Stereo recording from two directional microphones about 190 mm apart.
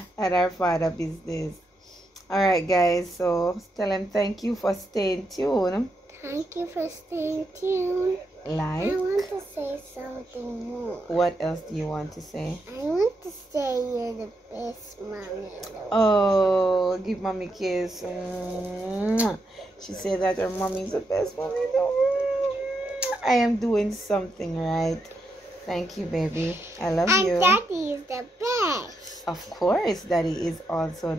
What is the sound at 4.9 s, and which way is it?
Speech, 20° left (ahead or behind).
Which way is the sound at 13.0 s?
15° right (ahead or behind).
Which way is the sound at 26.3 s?
15° right (ahead or behind).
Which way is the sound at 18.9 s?
5° right (ahead or behind).